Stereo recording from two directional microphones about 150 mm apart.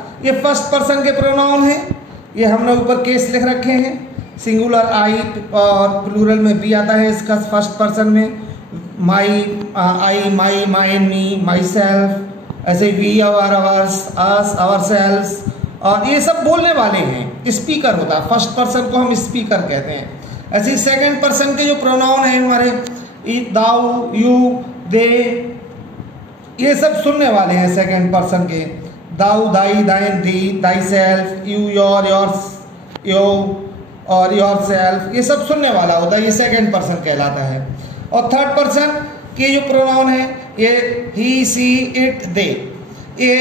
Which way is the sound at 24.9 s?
50° right (ahead or behind).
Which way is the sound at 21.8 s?
60° right (ahead or behind).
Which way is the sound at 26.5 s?
45° right (ahead or behind).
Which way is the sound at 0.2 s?
45° right (ahead or behind).